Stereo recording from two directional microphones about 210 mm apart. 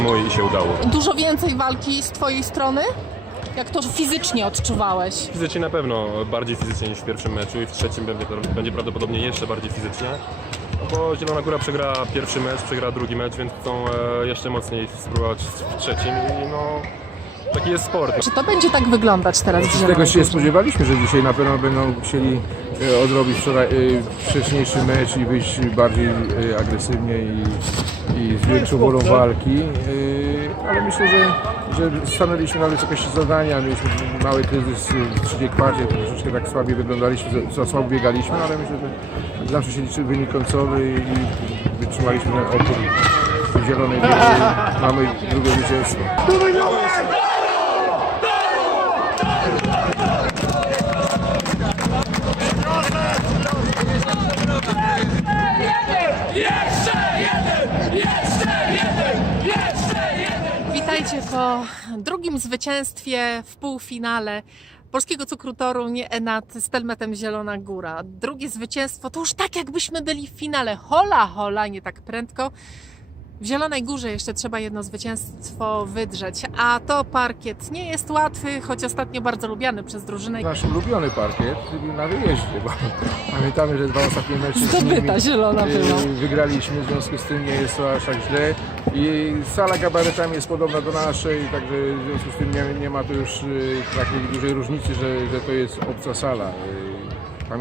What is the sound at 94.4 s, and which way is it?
Speech, 10° right (ahead or behind).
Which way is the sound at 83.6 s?
5° right (ahead or behind).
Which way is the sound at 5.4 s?
5° right (ahead or behind).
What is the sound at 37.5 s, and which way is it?
Speech, 10° right (ahead or behind).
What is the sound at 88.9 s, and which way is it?
Speech, 10° right (ahead or behind).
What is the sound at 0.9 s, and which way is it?
A woman's voice, 25° right (ahead or behind).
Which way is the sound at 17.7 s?
5° right (ahead or behind).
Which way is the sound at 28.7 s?
10° right (ahead or behind).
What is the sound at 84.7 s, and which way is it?
Speech, 25° right (ahead or behind).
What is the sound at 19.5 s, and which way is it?
Speech, 10° right (ahead or behind).